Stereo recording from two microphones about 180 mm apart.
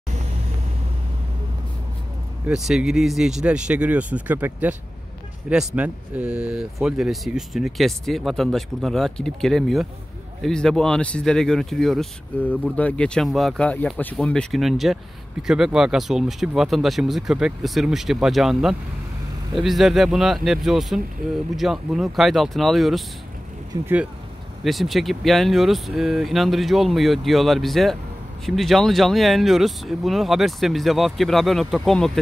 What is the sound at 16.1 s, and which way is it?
Speech, centre (ahead or behind).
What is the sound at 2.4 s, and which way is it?
Speech, 5° right (ahead or behind).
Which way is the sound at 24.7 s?
Centre (ahead or behind).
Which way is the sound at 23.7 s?
20° right (ahead or behind).